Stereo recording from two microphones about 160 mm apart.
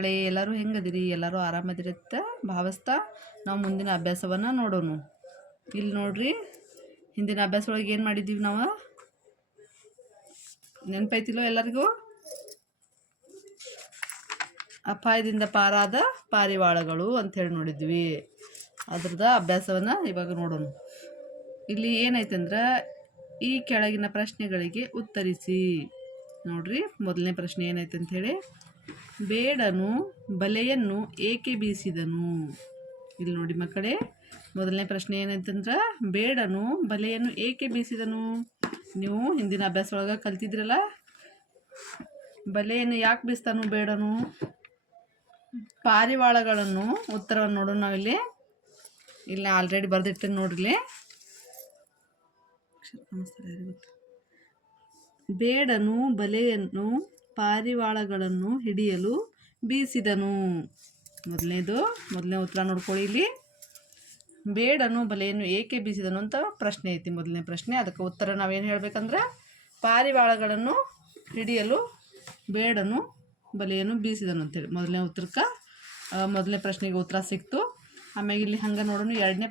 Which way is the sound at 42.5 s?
45° right (ahead or behind).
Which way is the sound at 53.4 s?
25° right (ahead or behind).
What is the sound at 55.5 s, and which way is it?
Speech, 40° right (ahead or behind).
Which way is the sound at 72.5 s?
40° right (ahead or behind).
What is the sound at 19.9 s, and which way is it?
Speech, 30° right (ahead or behind).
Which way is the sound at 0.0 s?
50° right (ahead or behind).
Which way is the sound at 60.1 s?
40° right (ahead or behind).